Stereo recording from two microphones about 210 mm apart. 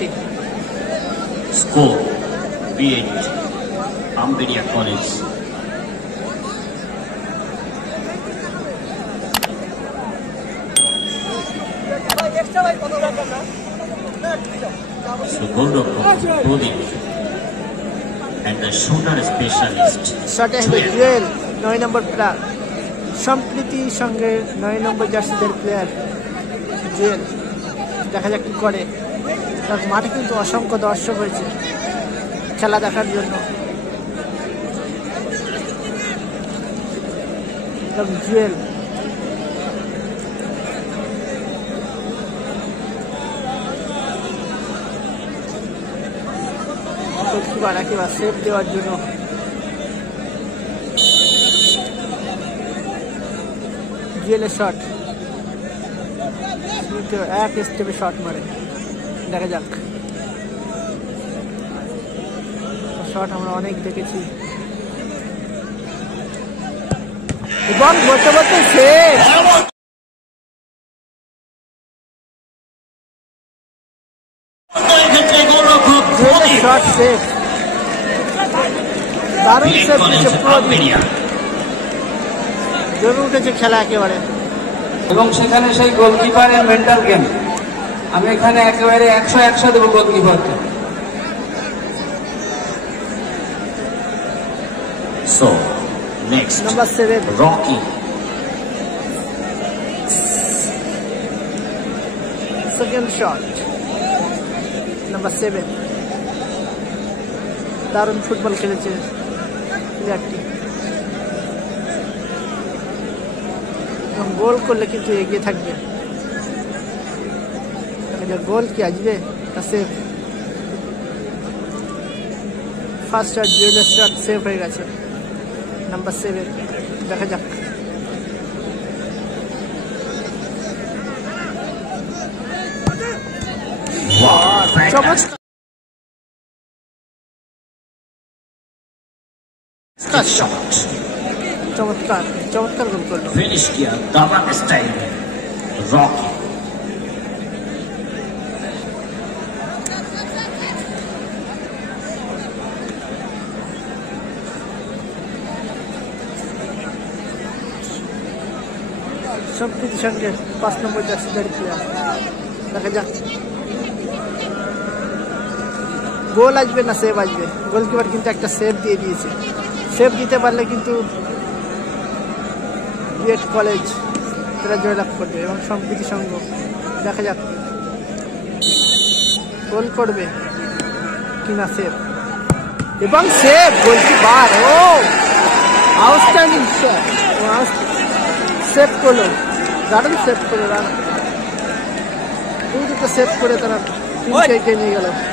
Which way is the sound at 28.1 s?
5° right (ahead or behind).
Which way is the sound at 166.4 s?
5° right (ahead or behind).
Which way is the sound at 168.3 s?
Centre (ahead or behind).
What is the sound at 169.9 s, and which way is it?
A man's voice, 5° right (ahead or behind).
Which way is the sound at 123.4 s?
20° right (ahead or behind).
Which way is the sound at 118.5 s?
5° right (ahead or behind).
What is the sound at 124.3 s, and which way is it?
A man's voice, 5° right (ahead or behind).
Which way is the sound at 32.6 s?
Centre (ahead or behind).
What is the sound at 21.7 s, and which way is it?
Speech, 5° right (ahead or behind).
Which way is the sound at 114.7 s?
5° right (ahead or behind).